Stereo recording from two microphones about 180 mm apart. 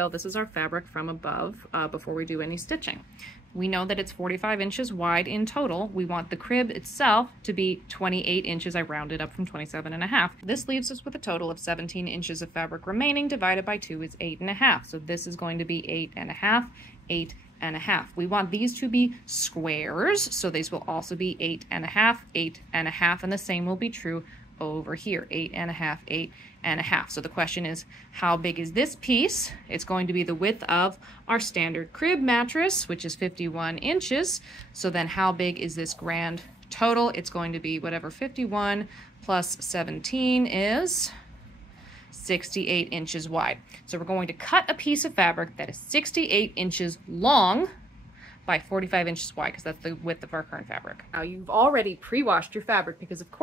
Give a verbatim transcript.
So this is our fabric from above uh, before we do any stitching. We know that it's forty-five inches wide in total. We want the crib itself to be twenty-eight inches. I rounded up from twenty-seven and a half. This leaves us with a total of seventeen inches of fabric remaining. Divided by two is eight and a half. So this is going to be eight and a half, eight and a half. We want these to be squares. So these will also be eight and a half, eight and a half, and the same will be true over here, eight and a half, eight and a half. So the question is, how big is this piece? It's going to be the width of our standard crib mattress, which is fifty-one inches. So then how big is this grand total? It's going to be whatever fifty-one plus seventeen is sixty-eight inches wide. So we're going to cut a piece of fabric that is sixty-eight inches long by forty-five inches wide, because that's the width of our current fabric. Now you've already pre-washed your fabric because of course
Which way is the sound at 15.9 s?
10° left (ahead or behind).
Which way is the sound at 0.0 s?
10° left (ahead or behind).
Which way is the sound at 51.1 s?
15° right (ahead or behind).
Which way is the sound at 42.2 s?
Centre (ahead or behind).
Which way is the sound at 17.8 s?
10° left (ahead or behind).